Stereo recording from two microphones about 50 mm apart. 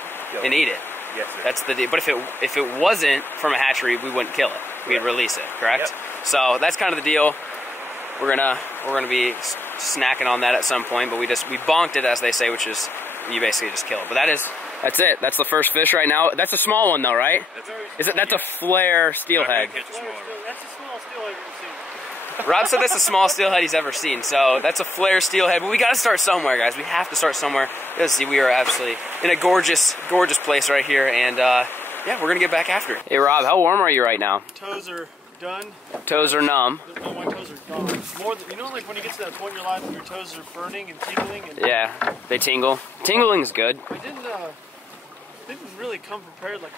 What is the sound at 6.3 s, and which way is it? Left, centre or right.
Speech, centre.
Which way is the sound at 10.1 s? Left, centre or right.
Left.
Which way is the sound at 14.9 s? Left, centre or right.
Left.